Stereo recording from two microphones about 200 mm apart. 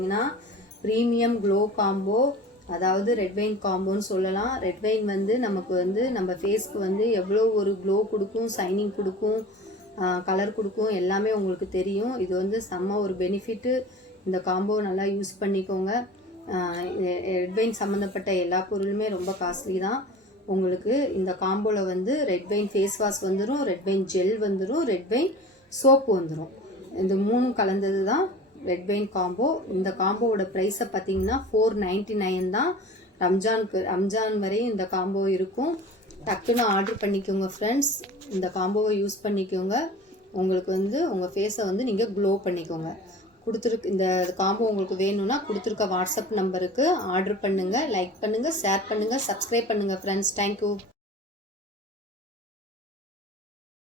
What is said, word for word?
Premium glow combo, அதாவது red wine காம்போன்னு சொல்லலாம். Red wine வந்து நமக்கு வந்து நம்ம ஃபேஸ்க்கு வந்து எவ்வளோ ஒரு க்ளோ கொடுக்கும், சைனிங் கொடுக்கும், கலர் கொடுக்கும், எல்லாமே உங்களுக்கு தெரியும். இது வந்து செம்ம ஒரு பெனிஃபிட்டு. இந்த காம்போ நல்லா யூஸ் பண்ணிக்கோங்க. ரெட் வைன் சம்மந்தப்பட்ட எல்லா பொருளுமே ரொம்ப காஸ்ட்லி தான். உங்களுக்கு இந்த காம்போவில் வந்து ரெட் வைன் ஃபேஸ் வாஷ் வந்துடும், ரெட் வைன் ஜெல் வந்துடும், ரெட் வைன் சோப்பு வந்துடும். இந்த மூணும் கலந்தது தான் ரெட் வைன் காம்போ. இந்த காம்போவோட ப்ரைஸை பார்த்தீங்கன்னா ஃபோர் நைன்டி நைன் தான். ரம்ஜானுக்கு ரம்ஜான் வரையும் இந்த காம்போ இருக்கும். டக்குன்னு ஆர்டர் பண்ணிக்கோங்க ஃப்ரெண்ட்ஸ். இந்த காம்போவை யூஸ் பண்ணிக்கோங்க. உங்களுக்கு வந்து உங்கள் ஃபேஸை வந்து நீங்கள் க்ளோ பண்ணிக்கோங்க. கொடுத்துருக்கு இந்த காம்போ உங்களுக்கு வேணும்னா கொடுத்துருக்க வாட்ஸ்அப் நம்பருக்கு ஆர்டர் பண்ணுங்கள். லைக் பண்ணுங்கள், ஷேர் பண்ணுங்கள், சப்ஸ்கிரைப் பண்ணுங்கள் ஃப்ரெண்ட்ஸ். தேங்க்யூ.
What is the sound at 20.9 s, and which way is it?
Speech, 40° left (ahead or behind).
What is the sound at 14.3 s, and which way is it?
Speech, 35° left (ahead or behind).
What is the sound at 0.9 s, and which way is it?
Speech, 40° left (ahead or behind).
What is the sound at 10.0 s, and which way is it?
Speech, 35° left (ahead or behind).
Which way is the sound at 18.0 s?
40° left (ahead or behind).